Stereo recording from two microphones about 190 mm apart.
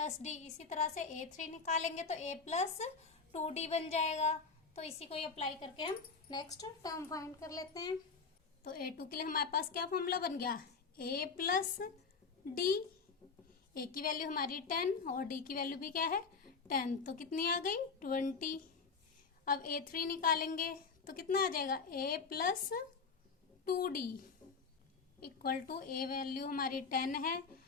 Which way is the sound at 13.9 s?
45° left (ahead or behind).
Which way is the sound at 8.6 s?
50° left (ahead or behind).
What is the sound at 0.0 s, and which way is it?
A woman's voice, 35° left (ahead or behind).